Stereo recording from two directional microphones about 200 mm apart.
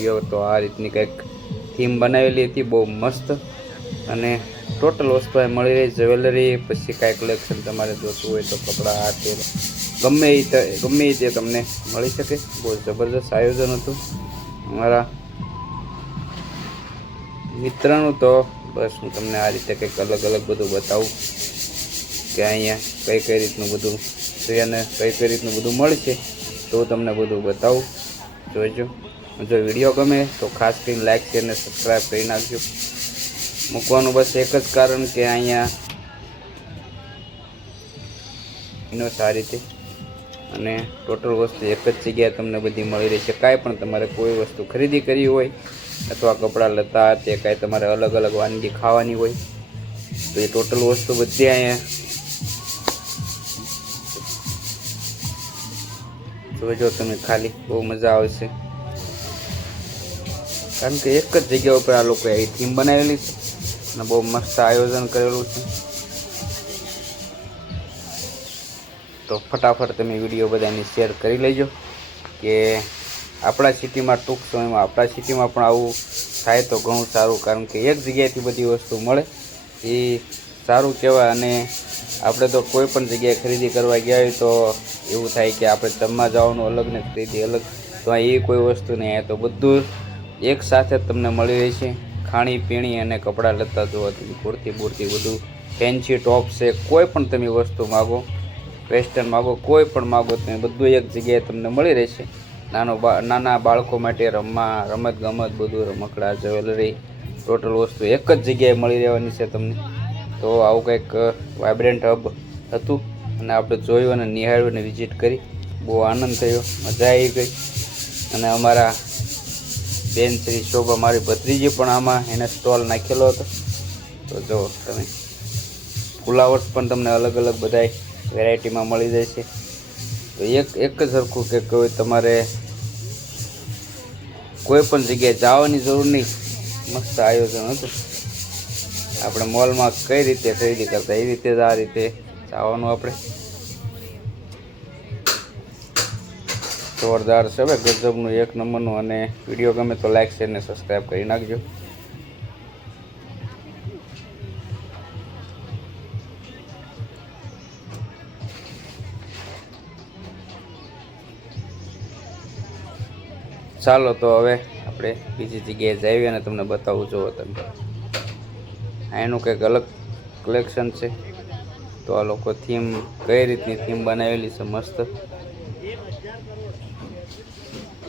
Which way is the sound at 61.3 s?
5° right (ahead or behind).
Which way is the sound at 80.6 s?
5° right (ahead or behind).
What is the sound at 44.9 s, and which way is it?
Speech, 10° right (ahead or behind).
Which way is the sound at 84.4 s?
10° right (ahead or behind).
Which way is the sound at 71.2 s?
40° right (ahead or behind).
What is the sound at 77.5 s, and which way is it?
Rub, 45° right (ahead or behind).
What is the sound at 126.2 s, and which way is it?
Speech, 10° right (ahead or behind).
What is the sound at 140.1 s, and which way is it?
Rub, 45° right (ahead or behind).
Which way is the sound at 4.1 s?
5° right (ahead or behind).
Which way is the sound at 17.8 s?
10° right (ahead or behind).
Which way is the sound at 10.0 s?
10° right (ahead or behind).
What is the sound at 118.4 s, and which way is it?
Speech, centre (ahead or behind).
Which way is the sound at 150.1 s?
40° right (ahead or behind).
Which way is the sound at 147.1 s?
10° right (ahead or behind).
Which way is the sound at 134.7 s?
5° right (ahead or behind).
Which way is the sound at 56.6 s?
15° right (ahead or behind).